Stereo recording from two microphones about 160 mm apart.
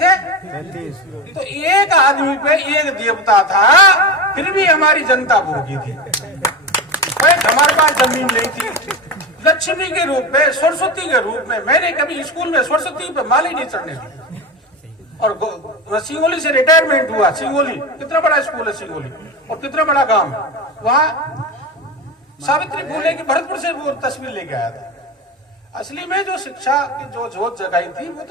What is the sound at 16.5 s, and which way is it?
A man's voice, 25° left (ahead or behind).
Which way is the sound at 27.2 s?
Centre (ahead or behind).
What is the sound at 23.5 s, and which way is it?
A man's voice, 25° left (ahead or behind).